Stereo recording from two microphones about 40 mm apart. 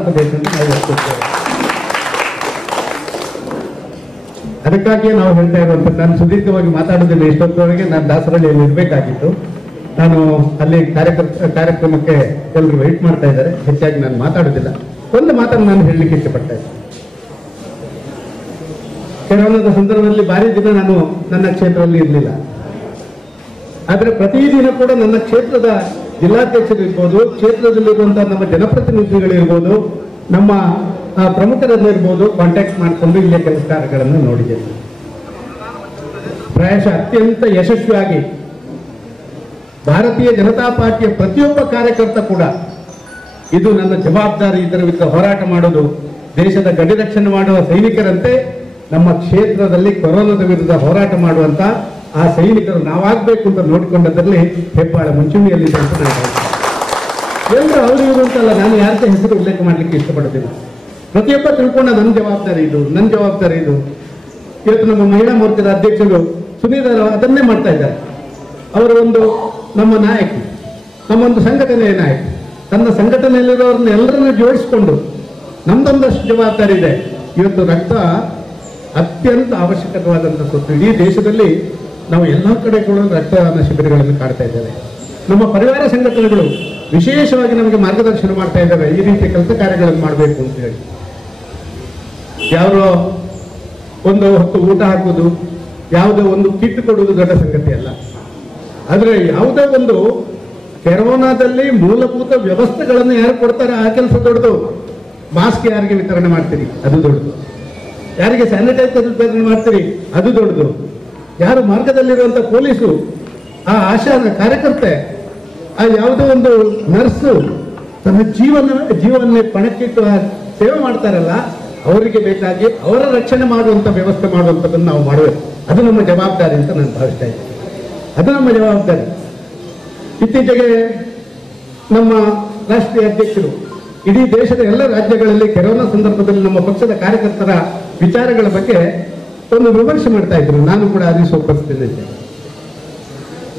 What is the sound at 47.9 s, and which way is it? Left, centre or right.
A man's voice, centre.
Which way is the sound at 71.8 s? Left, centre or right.
Centre.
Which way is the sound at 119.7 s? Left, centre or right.
Centre.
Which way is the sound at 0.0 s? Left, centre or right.
Centre.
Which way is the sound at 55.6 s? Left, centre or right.
Centre.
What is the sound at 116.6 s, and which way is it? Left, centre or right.
A man's voice, centre.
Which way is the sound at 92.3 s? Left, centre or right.
Centre.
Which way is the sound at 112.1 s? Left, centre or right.
Centre.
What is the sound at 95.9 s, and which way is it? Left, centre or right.
A man's voice, centre.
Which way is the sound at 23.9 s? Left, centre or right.
Centre.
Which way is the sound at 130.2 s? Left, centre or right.
Centre.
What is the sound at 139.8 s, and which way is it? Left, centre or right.
A man's voice, centre.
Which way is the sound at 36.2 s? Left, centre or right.
Centre.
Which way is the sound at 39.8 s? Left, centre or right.
Centre.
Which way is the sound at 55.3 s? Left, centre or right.
Centre.